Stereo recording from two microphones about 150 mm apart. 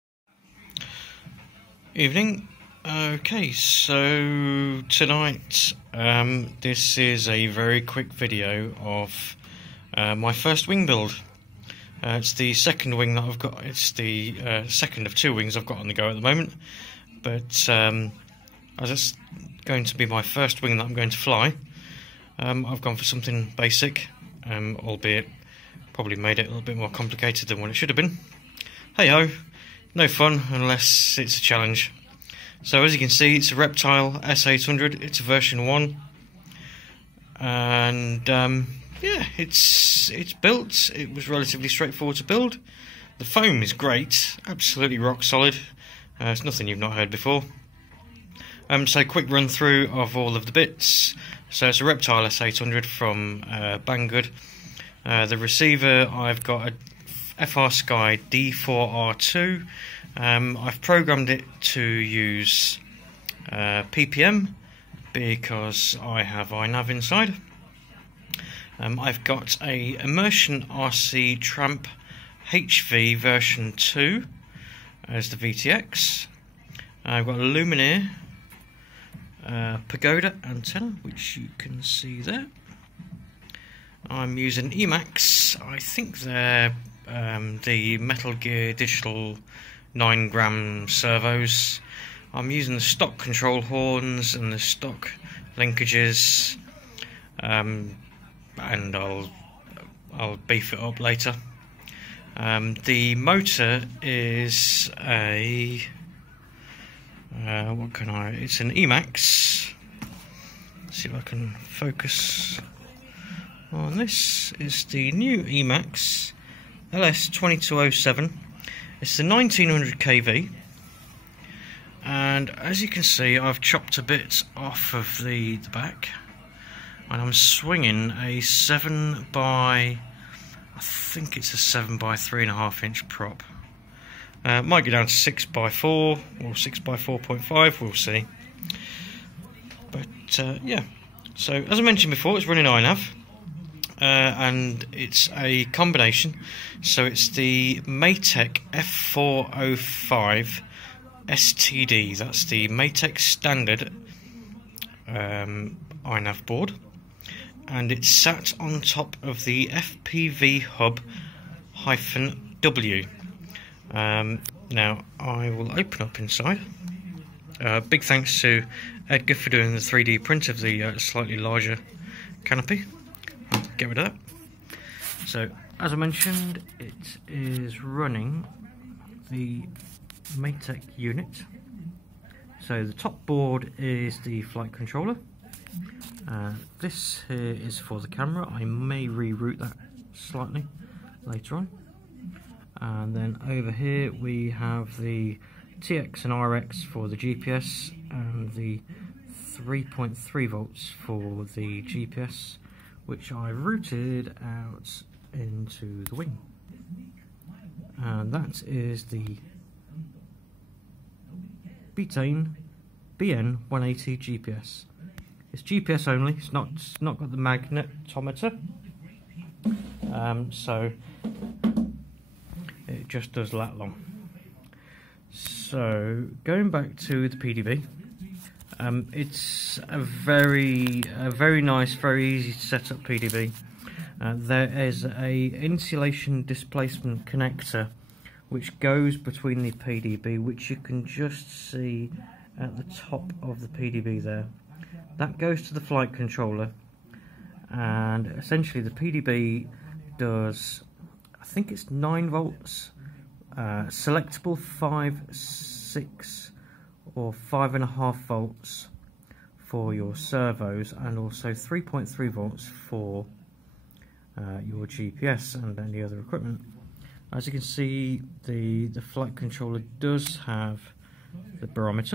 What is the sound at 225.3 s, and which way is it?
Speech, 5° right (ahead or behind).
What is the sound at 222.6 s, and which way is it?
Speech, 5° right (ahead or behind).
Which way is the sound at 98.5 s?
10° left (ahead or behind).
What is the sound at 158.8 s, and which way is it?
A man's voice, centre (ahead or behind).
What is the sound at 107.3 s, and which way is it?
Speech, 5° left (ahead or behind).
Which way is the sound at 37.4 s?
5° left (ahead or behind).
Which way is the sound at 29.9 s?
5° left (ahead or behind).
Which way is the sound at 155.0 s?
10° left (ahead or behind).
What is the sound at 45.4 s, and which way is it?
Speech, 5° left (ahead or behind).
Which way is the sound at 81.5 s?
10° left (ahead or behind).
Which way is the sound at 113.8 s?
10° left (ahead or behind).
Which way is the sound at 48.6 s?
5° left (ahead or behind).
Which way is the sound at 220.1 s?
10° right (ahead or behind).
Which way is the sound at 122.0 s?
5° left (ahead or behind).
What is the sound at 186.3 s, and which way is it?
Speech, centre (ahead or behind).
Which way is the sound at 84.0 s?
15° left (ahead or behind).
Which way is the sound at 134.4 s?
10° left (ahead or behind).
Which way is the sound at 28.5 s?
5° left (ahead or behind).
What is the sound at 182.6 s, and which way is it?
Speech, 10° left (ahead or behind).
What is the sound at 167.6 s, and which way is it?
A man's voice, 10° left (ahead or behind).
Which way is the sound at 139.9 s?
5° left (ahead or behind).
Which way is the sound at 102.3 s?
10° left (ahead or behind).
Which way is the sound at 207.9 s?
10° right (ahead or behind).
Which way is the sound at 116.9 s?
15° left (ahead or behind).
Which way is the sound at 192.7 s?
5° right (ahead or behind).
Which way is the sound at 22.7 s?
5° left (ahead or behind).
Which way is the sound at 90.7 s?
10° left (ahead or behind).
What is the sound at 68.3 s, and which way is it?
Speech, 5° left (ahead or behind).